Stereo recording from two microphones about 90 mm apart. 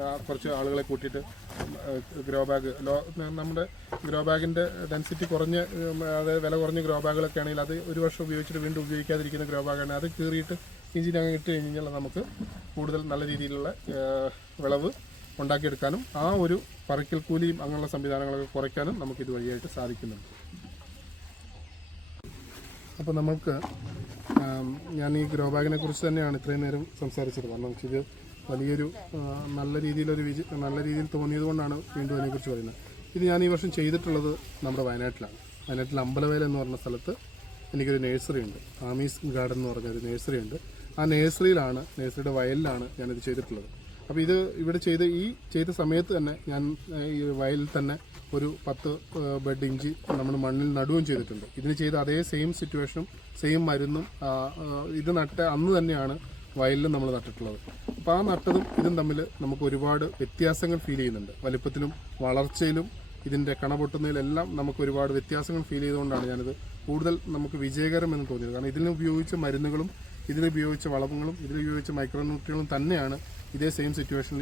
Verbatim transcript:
കുറച്ച് ആളുകളെ കൂട്ടിയിട്ട് ഗ്രോ ബാഗ് ലോ നമ്മുടെ ഗ്രോ ബാഗിൻ്റെ ഡെൻസിറ്റി കുറഞ്ഞ അതായത് വില കുറഞ്ഞ ഗ്രോ ബാഗുകളൊക്കെ ആണെങ്കിൽ അത് ഒരു വർഷം ഉപയോഗിച്ചിട്ട് വീണ്ടും ഉപയോഗിക്കാതിരിക്കുന്ന ഗ്രോ ബാഗാണ്. അത് കീറിയിട്ട് ഇഞ്ചിന് അങ്ങ് ഇട്ട് കഴിഞ്ഞാൽ നമുക്ക് കൂടുതൽ നല്ല രീതിയിലുള്ള വിളവ് ഉണ്ടാക്കിയെടുക്കാനും ആ ഒരു പറിക്കൽ കൂലിയും അങ്ങനെയുള്ള സംവിധാനങ്ങളൊക്കെ കുറയ്ക്കാനും നമുക്ക് ഇതുവഴിയായിട്ട് സാധിക്കുന്നുണ്ട്. അപ്പോൾ നമുക്ക് ഞാൻ ഈ ഗ്രോ ബാഗിനെ കുറിച്ച് തന്നെയാണ് ഇത്രയും നേരം സംസാരിച്ചത്. കാരണം ഇത് വലിയൊരു നല്ല രീതിയിലൊരു വിജ നല്ല രീതിയിൽ തോന്നിയത് കൊണ്ടാണ് വീണ്ടും അതിനെക്കുറിച്ച് പറയുന്നത്. ഇത് ഞാൻ ഈ വർഷം ചെയ്തിട്ടുള്ളത് നമ്മുടെ വയനാട്ടിലാണ്. വയനാട്ടിൽ അമ്പലവേല എന്ന് പറഞ്ഞ സ്ഥലത്ത് എനിക്കൊരു നേഴ്സറി ഉണ്ട്, ആമീസ് ഗാർഡൻ എന്ന് പറഞ്ഞൊരു നേഴ്സറി ഉണ്ട്. ആ നേഴ്സറിയിലാണ് നേഴ്സറിയുടെ വയലിലാണ് ഞാനിത് ചെയ്തിട്ടുള്ളത്. അപ്പോൾ ഇത് ഇവിടെ ചെയ്ത് ഈ ചെയ്ത സമയത്ത് തന്നെ ഞാൻ ഈ വയലിൽ തന്നെ ഒരു പത്ത് ബെഡ് ഇഞ്ചി നമ്മൾ മണ്ണിൽ നടുകയും ചെയ്തിട്ടുണ്ട്. ഇതിന് ചെയ്ത അതേ സെയിം സിറ്റുവേഷനും സെയിം മരുന്നും ഇത് നട്ട അന്ന് തന്നെയാണ് വയലിലും നമ്മൾ നട്ടിട്ടുള്ളത്. അപ്പോൾ ആ നട്ടതും ഇതും തമ്മിൽ നമുക്ക് ഒരുപാട് വ്യത്യാസങ്ങൾ ഫീൽ ചെയ്യുന്നുണ്ട്. വലിപ്പത്തിലും വളർച്ചയിലും ഇതിൻ്റെ കണ പൊട്ടുന്നതിലെല്ലാം നമുക്ക് ഒരുപാട് വ്യത്യാസങ്ങൾ ഫീൽ ചെയ്തുകൊണ്ടാണ് ഞാനിത് കൂടുതൽ നമുക്ക് വിജയകരമെന്ന് തോന്നിയത്. കാരണം ഇതിന് ഉപയോഗിച്ച മരുന്നുകളും ഇതിലുപയോഗിച്ച വളങ്ങളും ഇതിലുപയോഗിച്ച മൈക്രോ ന്യൂട്രിയനും തന്നെയാണ് ഇതേ സെയിം സിറ്റുവേഷനിൽ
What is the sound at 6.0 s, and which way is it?
Speech, 55° left (ahead or behind).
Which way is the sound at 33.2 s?
45° left (ahead or behind).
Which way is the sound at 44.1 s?
50° left (ahead or behind).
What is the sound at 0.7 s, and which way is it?
Speech, 55° left (ahead or behind).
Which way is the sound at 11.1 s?
70° left (ahead or behind).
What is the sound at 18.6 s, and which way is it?
Speech, 50° left (ahead or behind).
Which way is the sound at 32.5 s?
15° left (ahead or behind).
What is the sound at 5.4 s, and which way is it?
Speech, 75° left (ahead or behind).